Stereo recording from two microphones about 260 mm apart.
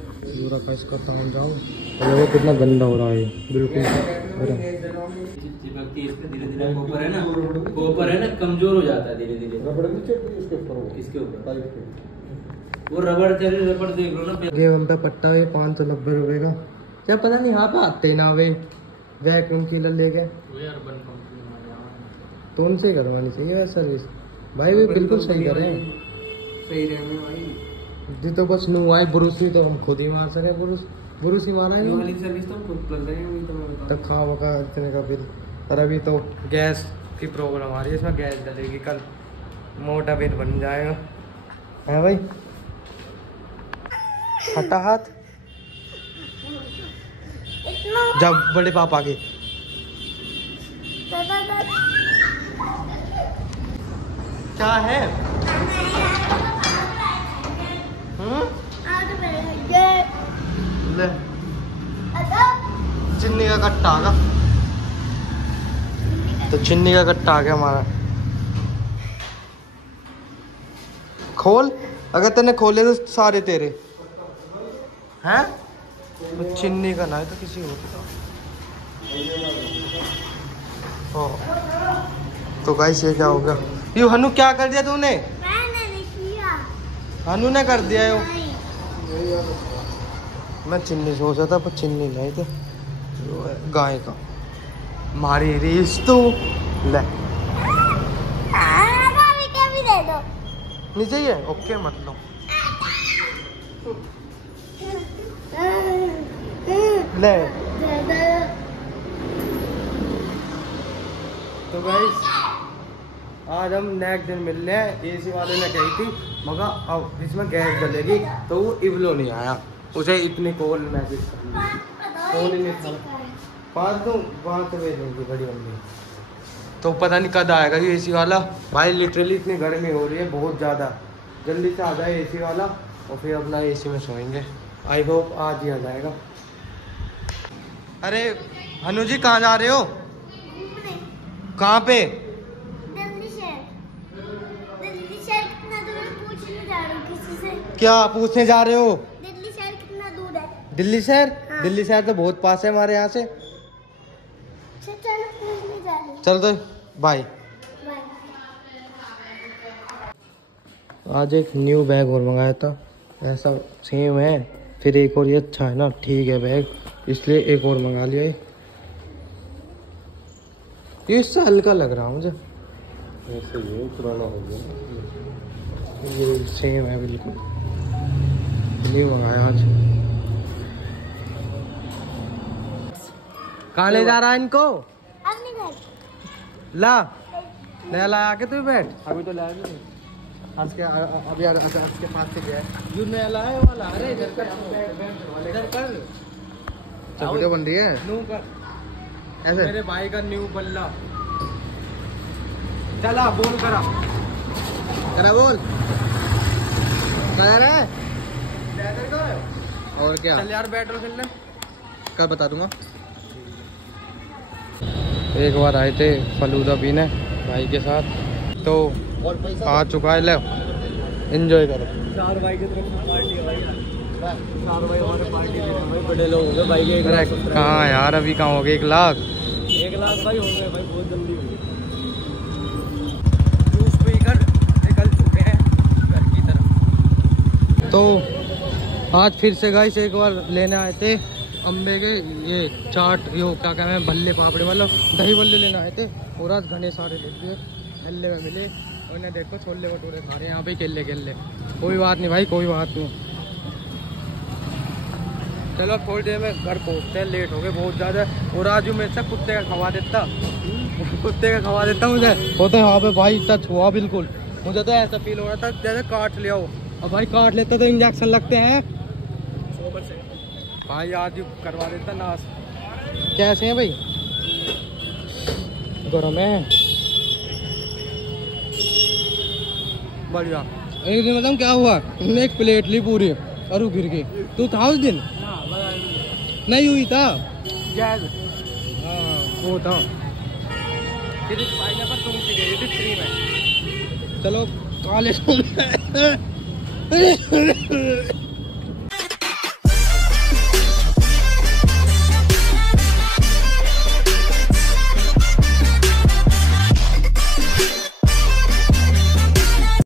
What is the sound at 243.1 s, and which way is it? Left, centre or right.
Speech, centre.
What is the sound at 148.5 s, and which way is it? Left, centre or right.
A man's voice, left.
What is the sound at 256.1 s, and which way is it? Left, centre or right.
Speech, centre.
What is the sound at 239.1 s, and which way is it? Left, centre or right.
Speech, centre.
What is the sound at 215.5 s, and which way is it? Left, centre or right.
Speech, centre.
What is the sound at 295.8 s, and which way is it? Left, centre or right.
Speech, centre.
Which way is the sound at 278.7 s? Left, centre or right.
Centre.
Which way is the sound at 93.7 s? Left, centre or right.
Centre.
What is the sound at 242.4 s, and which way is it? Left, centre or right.
Speech, centre.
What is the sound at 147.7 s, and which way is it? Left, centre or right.
Speech, centre.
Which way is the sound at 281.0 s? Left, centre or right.
Centre.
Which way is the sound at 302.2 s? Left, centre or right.
Centre.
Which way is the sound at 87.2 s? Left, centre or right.
Centre.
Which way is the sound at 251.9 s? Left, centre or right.
Centre.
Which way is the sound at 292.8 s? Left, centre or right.
Centre.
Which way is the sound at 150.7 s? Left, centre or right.
Left.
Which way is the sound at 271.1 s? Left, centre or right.
Centre.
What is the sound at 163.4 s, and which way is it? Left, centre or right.
Speech, right.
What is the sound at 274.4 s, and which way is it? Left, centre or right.
Music, centre.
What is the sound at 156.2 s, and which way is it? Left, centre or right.
A man's voice, left.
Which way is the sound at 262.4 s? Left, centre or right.
Centre.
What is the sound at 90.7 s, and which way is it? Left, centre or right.
Speech, centre.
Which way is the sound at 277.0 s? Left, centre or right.
Centre.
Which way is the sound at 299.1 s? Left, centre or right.
Centre.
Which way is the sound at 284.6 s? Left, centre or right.
Centre.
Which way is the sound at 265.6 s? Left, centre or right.
Centre.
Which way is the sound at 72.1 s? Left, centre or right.
Left.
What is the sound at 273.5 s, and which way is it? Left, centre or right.
A man's voice, centre.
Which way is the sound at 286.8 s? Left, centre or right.
Centre.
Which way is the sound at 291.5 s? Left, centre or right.
Centre.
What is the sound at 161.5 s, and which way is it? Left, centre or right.
Speech, centre.